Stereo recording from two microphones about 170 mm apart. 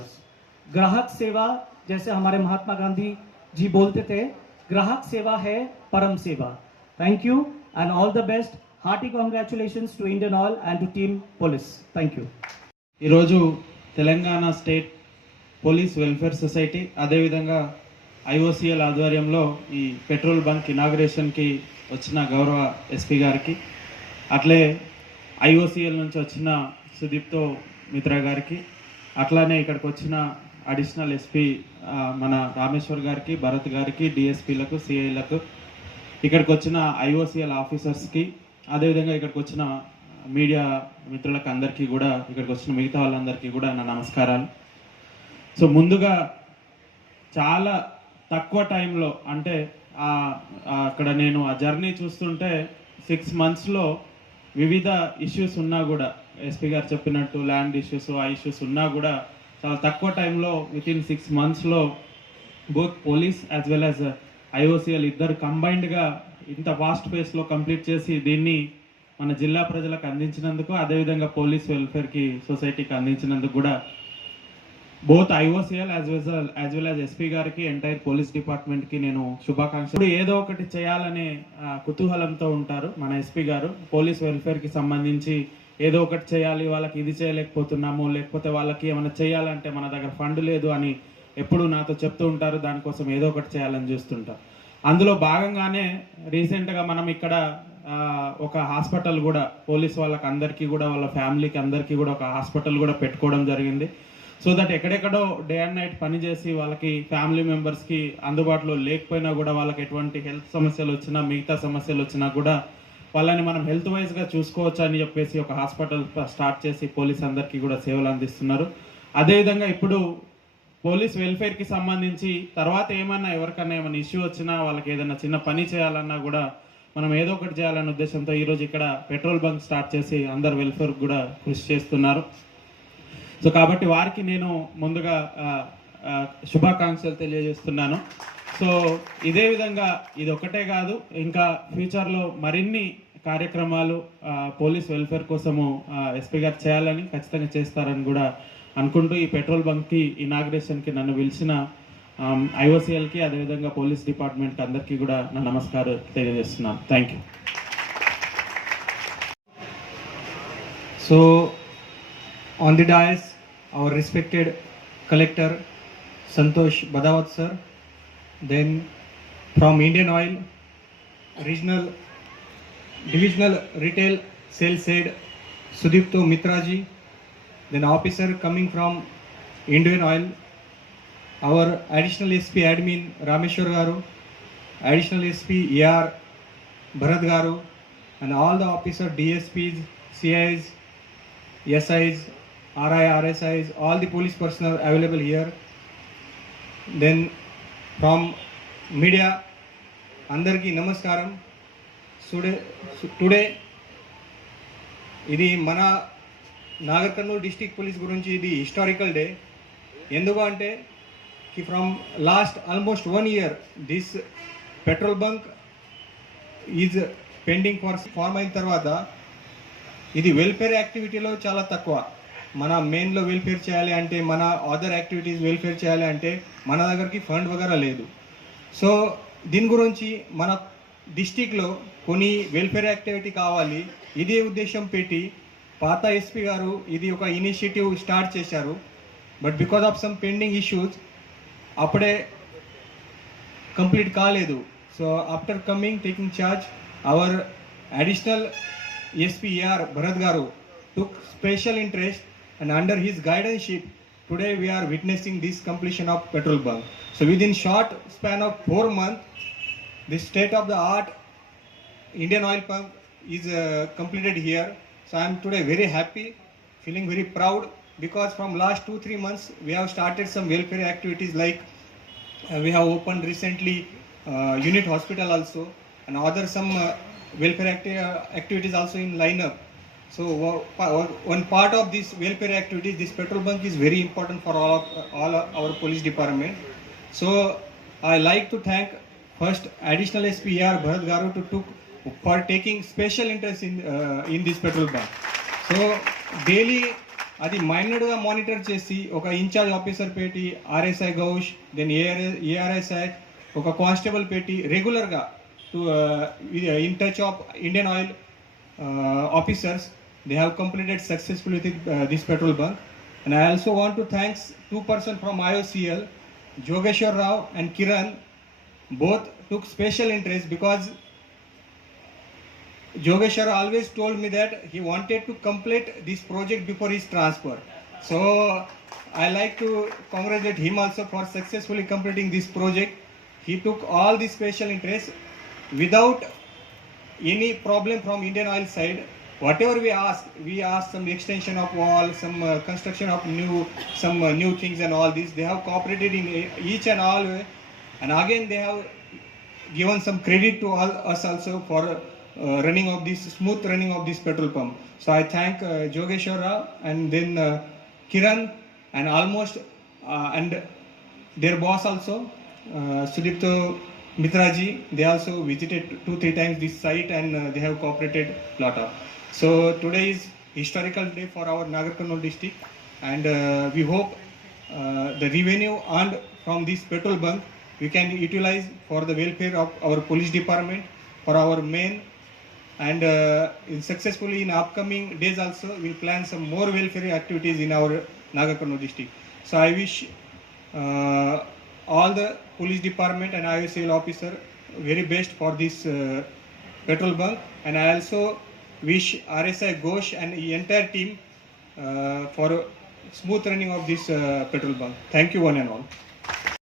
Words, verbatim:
ग्राहक सेवा, जैसे हमारे महात्मा गांधी जी बोलते थे, ग्राहक सेवा है परम सेवा। Thank you and all the best. Hearty congratulations to Indian Oil and to Team Police. Thank you. ఈరోజు Telangana state police welfare society అదేవిధంగా ఐఓసిఎల్ ఆధ్వర్యంలో ఈ పెట్రోల్ బంక్ ఇనాగ్రేషన్కి వచ్చిన గౌరవ ఎస్పీ గారికి, అట్లే ఐఓసిఎల్ నుంచి వచ్చిన సుదీప్తో మిత్ర గారికి, అట్లానే ఇక్కడికి వచ్చిన అడిషనల్ ఎస్పీ మన రామేశ్వర్ గారికి, భరత్ గారికి, డిఎస్పీలకు, సిఐలకు, ఇక్కడికి వచ్చిన ఐఓసిఎల్ ఆఫీసర్స్కి, అదేవిధంగా ఇక్కడికి వచ్చిన మీడియా మిత్రులకు అందరికీ కూడా, ఇక్కడికి వచ్చిన మిగతా వాళ్ళందరికీ కూడా నా నమస్కారాలు. సో ముందుగా చాలా తక్కువ టైంలో, అంటే అక్కడ నేను ఆ జర్నీ చూస్తుంటే సిక్స్ మంత్స్లో వివిధ ఇష్యూస్ ఉన్నా కూడా, ఎస్పీ గారు చెప్పినట్టు ల్యాండ్ ఇష్యూస్ ఆ ఇష్యూస్ ఉన్నా కూడా చాలా తక్కువ టైంలో విత్ ఇన్ సిక్స్ మంత్స్లో both police as well as IOCL ఇద్దరు కంబైన్డ్గా ఇంత ఫాస్ట్ పేస్లో కంప్లీట్ చేసి దీన్ని మన జిల్లా ప్రజలకు అందించినందుకు, అదేవిధంగా పోలీస్ వెల్ఫేర్కి సొసైటీకి అందించినందుకు కూడా both IOCL as well as well as SP గారికి, ఎంటైర్ పోలీస్ డిపార్ట్మెంట్కి నేను శుభాకాంక్షలు. ఏదో ఒకటి చేయాలనే కుతూహలంతో ఉంటారు మన ఎస్పీ గారు. పోలీస్ వెల్ఫేర్కి సంబంధించి ఏదో ఒకటి చేయాలి, వాళ్ళకి ఇది చేయలేకపోతున్నాము, లేకపోతే వాళ్ళకి ఏమైనా చేయాలంటే మన దగ్గర ఫండ్ లేదు అని ఎప్పుడు నాతో చెప్తూ ఉంటారు. దానికోసం ఏదో ఒకటి చేయాలని చూస్తుంటారు. అందులో భాగంగానే రీసెంట్గా మనం ఇక్కడ ఒక హాస్పిటల్ కూడా పోలీస్ వాళ్ళకి అందరికీ కూడా, వాళ్ళ ఫ్యామిలీకి అందరికీ కూడా ఒక హాస్పిటల్ కూడా పెట్టుకోవడం జరిగింది. సో దట్ ఎక్కడెక్కడో డే అండ్ నైట్ పనిచేసి వాళ్ళకి ఫ్యామిలీ మెంబర్స్కి అందుబాటులో లేకపోయినా కూడా, వాళ్ళకి ఎటువంటి హెల్త్ సమస్యలు వచ్చినా, మిగతా సమస్యలు వచ్చినా కూడా వాళ్ళని మనం హెల్త్ వైజ్గా చూసుకోవచ్చు అని చెప్పేసి ఒక హాస్పిటల్ స్టార్ట్ చేసి పోలీస్ అందరికీ కూడా సేవలు అందిస్తున్నారు. అదేవిధంగా ఇప్పుడు పోలీస్ వెల్ఫేర్కి సంబంధించి తర్వాత ఏమన్నా ఎవరికన్నా ఏమైనా ఇష్యూ వచ్చినా, వాళ్ళకి ఏదైనా చిన్న పని చేయాలన్నా కూడా మనం ఏదో ఒకటి చేయాలనే ఉద్దేశంతో ఈరోజు ఇక్కడ పెట్రోల్ బంక్ స్టార్ట్ చేసి అందరు వెల్ఫేర్కి కూడా కృషి చేస్తున్నారు. సో కాబట్టి వారికి నేను ముందుగా శుభాకాంక్షలు తెలియజేస్తున్నాను. సో ఇదే విధంగా ఇది ఒకటే కాదు, ఇంకా ఫ్యూచర్లో మరిన్ని కార్యక్రమాలు పోలీస్ వెల్ఫేర్ కోసము ఎస్పీ గారు చేయాలని, ఖచ్చితంగా చేస్తారని కూడా అనుకుంటూ ఈ పెట్రోల్ బంక్కి ఇనాగ్రేషన్కి నన్ను పిలిచిన ఐఓసిఎల్కి, అదేవిధంగా పోలీస్ డిపార్ట్మెంట్కి అందరికీ కూడా నా నమస్కారం తెలియజేస్తున్నాను. Thank you. So on the dais, our respected collector Santosh Badawat sir, then from Indian Oil regional divisional retail sales head Sudipto Mitraji, then officer coming from Indian Oil, our additional S P admin Rameshwar garu, additional S P E R Bharat garu, and all the officer D S Ps, C Is, S Is, R I, R S Is, all the police personnel available here. Then from media, andarki namaskaram. Today, today ఇది మన Nagar Kurnool district police గురించి ఇది historical day. ఎందుకంటే from last almost one year this petrol bunk is pending for form అయిన తర్వాత ఇది welfare యాక్టివిటీలో చాలా తక్కువ. మన మెయిన్లో వెల్ఫేర్ చేయాలి అంటే, మన అదర్ యాక్టివిటీస్ వెల్ఫేర్ చేయాలి అంటే మన దగ్గరికి ఫండ్ వగేరా లేదు. సో దీని గురించి మన డిస్టిక్లో కొన్ని వెల్ఫేర్ యాక్టివిటీ కావాలి, ఇదే ఉద్దేశం పెట్టి పాత ఎస్పీ గారు ఇది ఒక ఇనిషియేటివ్ స్టార్ట్ చేశారు. But because of some pending issues అప్పుడే కంప్లీట్ కాలేదు. So after coming taking charge hour additional SP AR Bharat గారు took special interest, and under his guidance today we are witnessing this completion of petrol bunk. So within short span of four months this state of the art Indian oil pump is uh, completed here. So I am today very happy, feeling very proud, because from last two three months we have started some welfare activities, like uh, we have opened recently uh, unit hospital also, and other some uh, welfare acti- uh, activities also in lineup. So uh, one part of this welfare activities, this petrol bunk is very important for all of uh, all of our police department. So I like to thank first additional S P A R Bharat Garu to took for taking special interest in uh, in this petrol bunk. So daily అది మైనర్గా monitor చేసి ఒక incharge officer పెట్టి, RSI gouache, then ARSI ఒక constable పెట్టి రెగ్యులర్గా to in touch of Indian oil officers. They have completed successfully with, uh, this petrol bunk. And I also want to thank two persons from I O C L, Jogeshwar Rao and Kiran. Both took special interest, because Jogeshwar always told me that he wanted to complete this project before his transfer. So I like to congratulate him also for successfully completing this project. He took all the special interest without any problem from Indian Oil side. Whatever we asked, we asked some extension of wall, some uh, construction of new, some uh, new things and all this. They have cooperated in each and all way. And again they have given some credit to all us also for uh, running of this, smooth running of this petrol pump. So I thank uh, Jogeshwar Rao and then uh, Kiran and almost uh, and their boss also, uh, Sudipto Mitraji. They also visited two three times this site, and uh, they have cooperated a lot of. So today is historical day for our Nagar Kurnool district, and uh, we hope uh, the revenue earned from this petrol bunk we can utilize for the welfare of our police department, for our men, and uh, in successfully in upcoming days also we'll plan some more welfare activities in our Nagar Kurnool district. So I wish uh, all the police department and I O C L officer very best for this uh, petrol bunk, and I also wish R S I Ghosh and the entire team uh, for smooth running of this uh, petrol bunk. Thank you one and all.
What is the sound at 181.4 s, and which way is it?
A man's voice, 65° left (ahead or behind).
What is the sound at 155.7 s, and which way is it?
A man's voice, 60° left (ahead or behind).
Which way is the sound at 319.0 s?
60° left (ahead or behind).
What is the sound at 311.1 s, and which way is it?
A man's voice, 60° left (ahead or behind).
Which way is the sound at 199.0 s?
70° left (ahead or behind).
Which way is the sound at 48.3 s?
60° left (ahead or behind).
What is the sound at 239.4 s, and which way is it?
A man's voice, 60° left (ahead or behind).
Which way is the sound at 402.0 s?
55° left (ahead or behind).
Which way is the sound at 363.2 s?
60° left (ahead or behind).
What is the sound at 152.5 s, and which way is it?
A man's voice, 60° left (ahead or behind).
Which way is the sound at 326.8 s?
60° left (ahead or behind).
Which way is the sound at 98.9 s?
60° left (ahead or behind).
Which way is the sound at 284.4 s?
50° left (ahead or behind).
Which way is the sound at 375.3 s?
65° left (ahead or behind).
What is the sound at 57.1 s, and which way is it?
Speech, 60° left (ahead or behind).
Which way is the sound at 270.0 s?
50° left (ahead or behind).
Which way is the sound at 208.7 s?
65° left (ahead or behind).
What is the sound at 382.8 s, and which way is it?
Speech, 60° left (ahead or behind).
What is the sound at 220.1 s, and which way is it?
Speech, 65° left (ahead or behind).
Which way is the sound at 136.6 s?
60° left (ahead or behind).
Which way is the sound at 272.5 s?
60° left (ahead or behind).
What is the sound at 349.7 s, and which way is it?
Speech, 60° left (ahead or behind).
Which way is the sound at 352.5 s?
55° left (ahead or behind).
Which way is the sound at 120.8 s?
60° left (ahead or behind).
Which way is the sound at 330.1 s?
60° left (ahead or behind).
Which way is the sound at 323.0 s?
60° left (ahead or behind).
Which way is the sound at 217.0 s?
65° left (ahead or behind).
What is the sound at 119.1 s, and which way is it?
Speech, 65° left (ahead or behind).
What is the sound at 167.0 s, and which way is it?
A man's voice, 65° left (ahead or behind).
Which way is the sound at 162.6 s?
65° left (ahead or behind).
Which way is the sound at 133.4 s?
60° left (ahead or behind).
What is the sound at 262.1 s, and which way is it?
A man's voice, 60° left (ahead or behind).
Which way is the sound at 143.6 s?
55° left (ahead or behind).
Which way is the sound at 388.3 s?
60° left (ahead or behind).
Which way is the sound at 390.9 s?
55° left (ahead or behind).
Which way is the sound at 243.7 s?
55° left (ahead or behind).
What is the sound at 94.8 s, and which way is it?
Speech, 60° left (ahead or behind).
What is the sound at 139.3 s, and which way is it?
Speech, 60° left (ahead or behind).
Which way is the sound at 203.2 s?
65° left (ahead or behind).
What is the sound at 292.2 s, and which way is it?
Speech, 60° left (ahead or behind).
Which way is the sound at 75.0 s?
65° left (ahead or behind).